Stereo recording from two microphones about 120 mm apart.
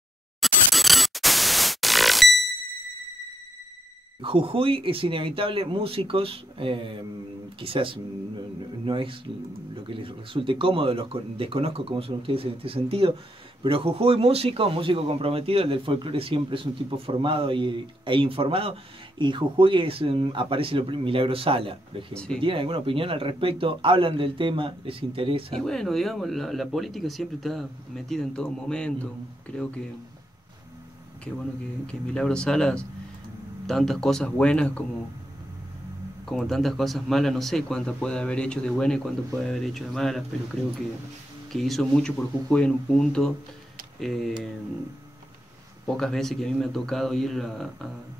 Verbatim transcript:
Jujuy es inevitable, músicos, eh, quizás no es lo que les resulte cómodo, los desconozco cómo son ustedes en este sentido, pero Jujuy músico, músico comprometido, el del folclore siempre es un tipo formado y, e informado, y Jujuy es, aparece lo, Milagro Sala, por ejemplo. Sí. ¿Tienen alguna opinión al respecto? ¿Hablan del tema? ¿Les interesa? Y bueno, digamos, la, la política siempre está metida en todo momento. Mm. Creo que, que bueno, que, que Milagro Salas, tantas cosas buenas como, como tantas cosas malas, no sé cuántas puede haber hecho de buenas y cuántas puede haber hecho de malas, pero creo que, que hizo mucho por Jujuy en un punto. Eh, pocas veces que a mí me ha tocado ir a,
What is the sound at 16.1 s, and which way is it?
Speech, 50° right (ahead or behind).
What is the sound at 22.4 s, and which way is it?
Speech, 45° right (ahead or behind).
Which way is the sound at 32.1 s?
5° left (ahead or behind).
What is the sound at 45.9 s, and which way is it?
Speech, 5° left (ahead or behind).